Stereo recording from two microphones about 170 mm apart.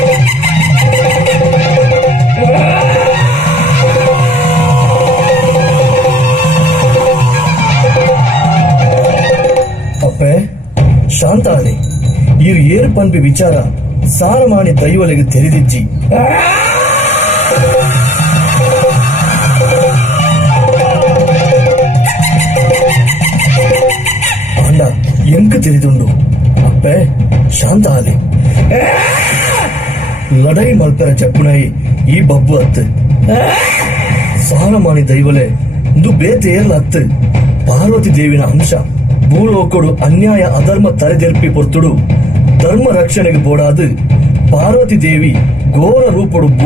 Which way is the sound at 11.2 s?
45° left (ahead or behind).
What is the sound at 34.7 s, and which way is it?
A man's voice, 45° left (ahead or behind).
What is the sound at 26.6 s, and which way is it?
Vehicle, 45° left (ahead or behind).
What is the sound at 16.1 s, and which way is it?
Cat, 40° left (ahead or behind).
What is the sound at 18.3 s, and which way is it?
Music, 40° left (ahead or behind).